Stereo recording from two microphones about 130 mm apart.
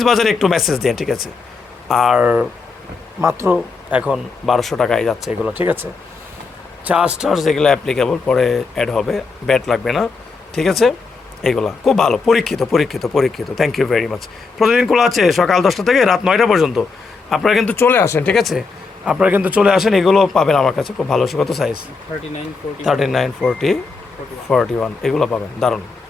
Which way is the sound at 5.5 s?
15° right (ahead or behind).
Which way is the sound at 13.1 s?
Centre (ahead or behind).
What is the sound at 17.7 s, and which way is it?
Speech, 15° left (ahead or behind).